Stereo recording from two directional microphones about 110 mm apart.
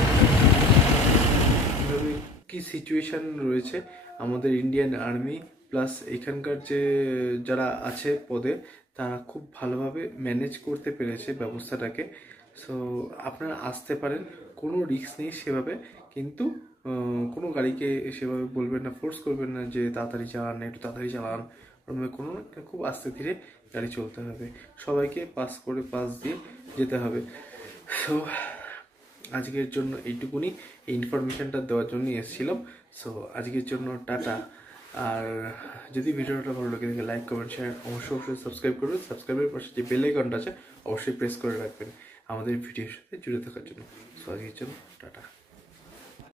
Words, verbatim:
কি সিচুয়েশন রয়েছে আমাদের ইন্ডিয়ান আর্মি প্লাস এখানকার যে যারা আছে পদে তারা খুব ভালোভাবে ম্যানেজ করতে পেরেছে ব্যবস্থাটাকে। সো আপনারা আসতে পারেন, কোনো রিস্ক নেই সেভাবে, কিন্তু কোনো গাড়িকে সেভাবে বলবেন না, ফোর্স করবেন না যে তাড়াতাড়ি চালান, একটু তাড়াতাড়ি চালান, কোনো না খুব আস্তে ধীরে গাড়ি চলতে হবে, সবাইকে পাস করে পাস দিয়ে যেতে হবে। সো আজকের জন্য এইটুকুনি, এই ইনফরমেশানটা দেওয়ার জন্য এসেছিলাম। সো আজকের জন্য টাটা। আর যদি ভিডিওটা ভালো লাগে থাকে লাইক কমেন্ট শেয়ার অবশ্যই অবশ্যই সাবস্ক্রাইব করবেন। সাবস্ক্রাইবের পাশে যে বেল আইকনটা আছে অবশ্যই প্রেস করে রাখবেন আমাদের ভিডিওর সাথে জুড়ে থাকার জন্য। সো আজকের জন্য টাটা।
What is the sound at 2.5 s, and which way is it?
Speech, 15° left (ahead or behind).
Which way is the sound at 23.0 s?
10° left (ahead or behind).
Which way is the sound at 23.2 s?
15° left (ahead or behind).